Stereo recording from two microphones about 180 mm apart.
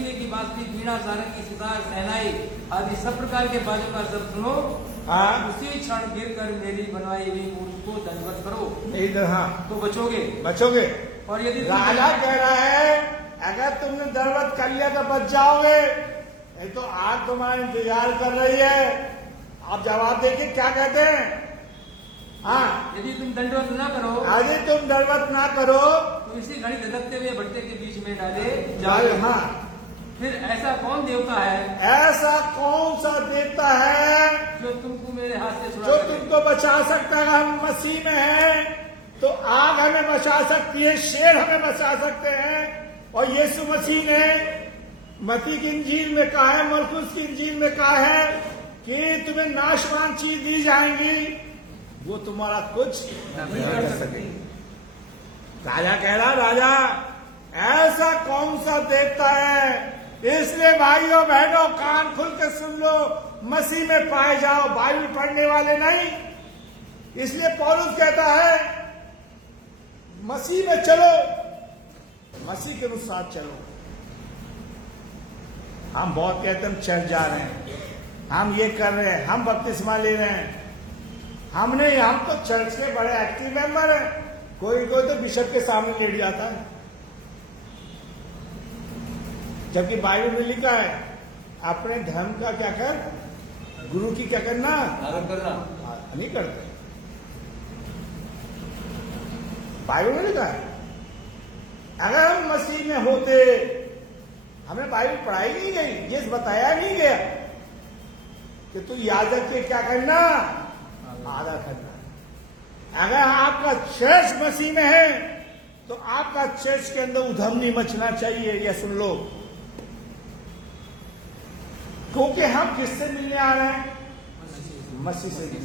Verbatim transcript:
की बात थी, बीड़ा सारंगी सितार शहनाई आदि सब प्रकार के बाजों का शब्द सुनो। हाँ। उसी क्षण गिर कर मेरी बनवाई हुई मूर्ति को दंडवत करो। नहीं हाँ तो बचोगे बचोगे। और यदि राजा कह रहा है अगर तुमने दंडवत कर लिया तो बच जाओगे, नहीं तो आग तुम्हारा इंतजार कर रही है। आप जवाब देखिए क्या कहते हैं। हाँ यदि तुम दंडवत ना करो यदि तुम दंडवत ना करो तो इसी घड़ी धधकते हुए भट्टे के बीच में डाले जाओगे। हाँ फिर ऐसा कौन देवता है ऐसा कौन सा देवता है जो तुमको मेरे हाथ से छुड़ा जो तुमको बचा सकता है। हम मसीह में हैं तो आग हमें बचा सकती है, शेर हमें बचा सकते हैं। और यीशु मसीह ने मत्ती की इंजील में कहा है, मरकुस की इंजील में कहा है कि तुम्हें नाशवान चीज दी जाएंगी, वो तुम्हारा कुछ नहीं कर सकेगी। राजा कह रहा राजा ऐसा कौन सा देवता है। इसलिए भाइयों बहनों कान खुल के सुन लो, मसीह में पाए जाओ, बाइबल पढ़ने वाले नहीं। इसलिए पौलुस कहता है मसीह में चलो, मसीह के अनुसार चलो। हम बहुत कहते हम चल जा रहे हैं, हम ये कर रहे हैं, हम बपतिस्मा ले रहे हैं, हमने हम तो चर्च के बड़े एक्टिव मेंबर हैं। कोई कोई तो बिशप के सामने लेट जाता है, जबकि बाइबल में लिखा है अपने धर्म का क्या कर गुरु की क्या करना आदर करना नहीं करते। बाइबल में लिखा है। अगर हम मसीह में होते, हमें बाइबल पढ़ाई नहीं गई, ये बताया नहीं गया कि तू याजक के क्या करना आदर करना। अगर आपका चर्च मसीह में है तो आपका चर्च के अंदर उधम नहीं मचना चाहिए। यह सुन लो, क्योंकि हम किससे मिलने आ रहे हैं? मसीह से।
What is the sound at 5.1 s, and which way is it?
Speech, 20° left (ahead or behind).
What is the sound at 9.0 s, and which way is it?
Speech, 20° left (ahead or behind).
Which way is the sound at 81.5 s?
20° left (ahead or behind).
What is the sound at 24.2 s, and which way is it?
Speech, 20° left (ahead or behind).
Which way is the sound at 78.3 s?
20° left (ahead or behind).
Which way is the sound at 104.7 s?
20° left (ahead or behind).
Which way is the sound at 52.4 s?
25° left (ahead or behind).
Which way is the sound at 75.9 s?
25° left (ahead or behind).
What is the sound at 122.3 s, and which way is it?
A man's voice, 20° left (ahead or behind).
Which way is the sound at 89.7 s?
25° left (ahead or behind).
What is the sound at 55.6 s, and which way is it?
A man's voice, 20° left (ahead or behind).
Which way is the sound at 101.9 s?
20° left (ahead or behind).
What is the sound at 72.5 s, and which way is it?
A man's voice, 20° left (ahead or behind).